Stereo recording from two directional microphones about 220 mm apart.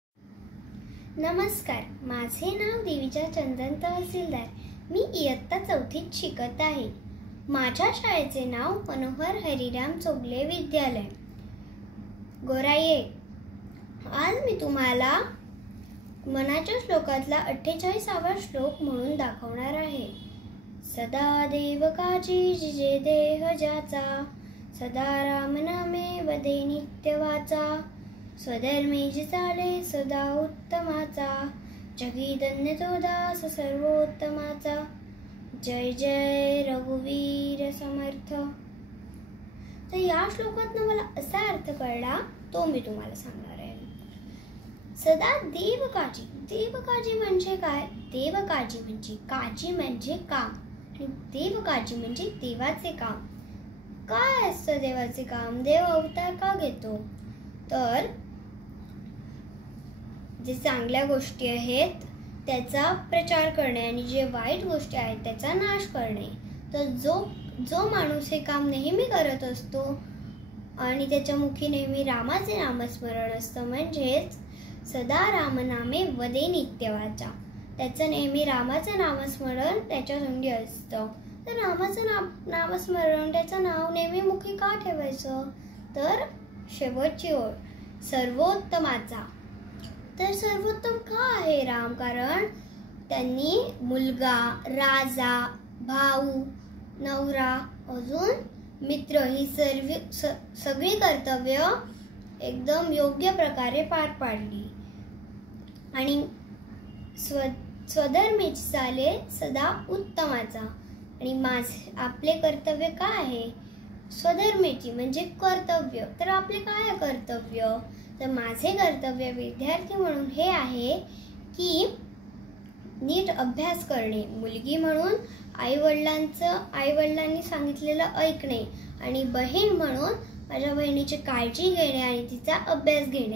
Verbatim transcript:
नमस्कार, माझे नाव देवीजा चंदन तहसीलदार। मी इयत्ता चौथीत शिकत आहे। माझ्या शाळेचे नाव मनोहर हरिराम चोगले विद्यालय गोराये। आज मी तुम्हाला मनाच्या श्लोकातला अठ्ठेचाळीसावा श्लोक म्हणून दाखवणार आहे। सदा देव काजी जिजे देह जाचा, सदा राम नामे वदे नित्य वाचा, स्वधर्मे जी चाले सदा उत्तमाचा, जगी धन्य तो दास सर्वोत्तमाचा। जय जय रघुवीर समर्थ। तर या श्लोकातनं मला असा अर्थ कळला तो मी तुम्हाला सांगणार आहे। सदा देव काजी, देव काजी म्हणजे काय? देव काजी म्हणजे काजी म्हणजे काम आणि देव काजी म्हणजे देवाचे काम। काय असतं देवाचे काम? देव अवतार का घेतो? तर जे चांगल्या गोष्टी आहेत त्याचा प्रचार करणे आणि जे वाईट गोष्टी आहेत त्याचा नाश करणे। तर जो जो माणूस हे काम नेहमी करत असतो आणि त्याच्या मुखी नेहमी रामाचे नामस्मरण असतं, म्हणजेच सदा रामनामे वदे नित्य वाचा, त्याचं नेहमी रामाचं नामस्मरण त्याच्या तोंडी असतं। तर रामाचं नाम नामस्मरण त्याचं नाव नेहमी मुखी का ठेवायचं? तर शेवटची ओळ सर्वोत्तमाचा। तर सर्वोत्तम का आहे राम? कारण त्यांनी मुलगा, राजा, भाऊ, नवरा, अजून मित्र ही सर्व सगळी कर्तव्य एकदम योग्य प्रकारे पार पाडली आणि स्व स्वधर्मेची चाले सदा उत्तमाचा। आणि माझे आपले कर्तव्य काय आहे? स्वधर्मेची म्हणजे कर्तव्य। तर आपले काय आहे कर्तव्य? तर माझे कर्तव्य विद्यार्थी म्हणून हे आहे की नीट अभ्यास करणे, मुलगी म्हणून आई वडिलांचं आई वडिलांनी सांगितलेलं ऐकणे आणि बहीण म्हणून माझ्या बहिणीची काळजी घेणे आणि तिचा अभ्यास घेणे।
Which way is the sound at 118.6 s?
20° left (ahead or behind).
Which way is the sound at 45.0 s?
20° left (ahead or behind).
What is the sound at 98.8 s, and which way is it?
A child's voice, 20° left (ahead or behind).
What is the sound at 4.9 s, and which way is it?
A child's voice, 20° left (ahead or behind).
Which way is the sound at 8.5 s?
20° left (ahead or behind).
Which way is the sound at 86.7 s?
20° left (ahead or behind).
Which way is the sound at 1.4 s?
15° left (ahead or behind).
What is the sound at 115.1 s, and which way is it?
Speech, 20° left (ahead or behind).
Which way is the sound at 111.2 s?
20° left (ahead or behind).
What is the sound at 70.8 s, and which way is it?
A woman's voice, 20° left (ahead or behind).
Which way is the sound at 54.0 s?
20° left (ahead or behind).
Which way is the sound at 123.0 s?
20° left (ahead or behind).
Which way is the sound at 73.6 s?
20° left (ahead or behind).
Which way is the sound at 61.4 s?
20° left (ahead or behind).